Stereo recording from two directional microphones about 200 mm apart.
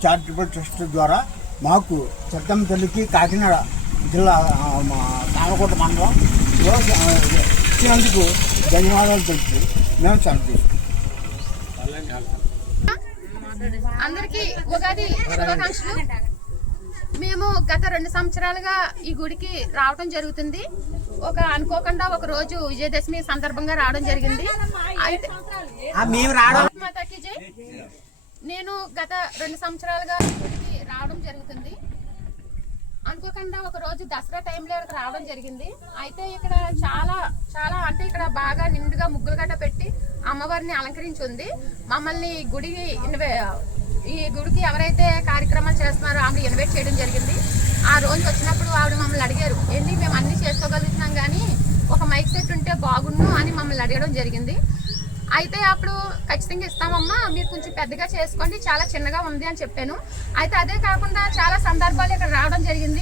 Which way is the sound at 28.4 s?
5° left (ahead or behind).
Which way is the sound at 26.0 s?
5° left (ahead or behind).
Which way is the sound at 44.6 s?
Centre (ahead or behind).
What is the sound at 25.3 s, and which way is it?
A woman's voice, 35° left (ahead or behind).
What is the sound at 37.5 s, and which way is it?
Speech, 5° right (ahead or behind).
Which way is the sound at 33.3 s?
20° left (ahead or behind).